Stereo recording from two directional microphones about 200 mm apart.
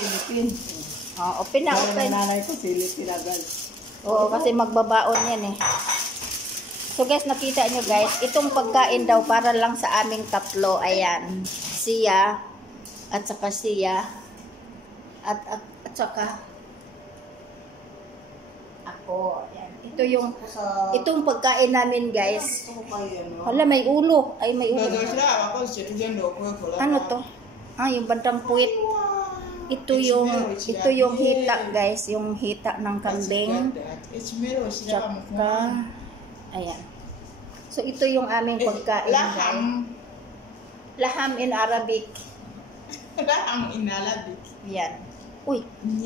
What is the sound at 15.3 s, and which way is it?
A woman's voice, 5° right (ahead or behind).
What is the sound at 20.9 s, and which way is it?
A woman's voice, 30° right (ahead or behind).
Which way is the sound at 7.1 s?
Centre (ahead or behind).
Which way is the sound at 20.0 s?
55° right (ahead or behind).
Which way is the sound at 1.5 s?
Centre (ahead or behind).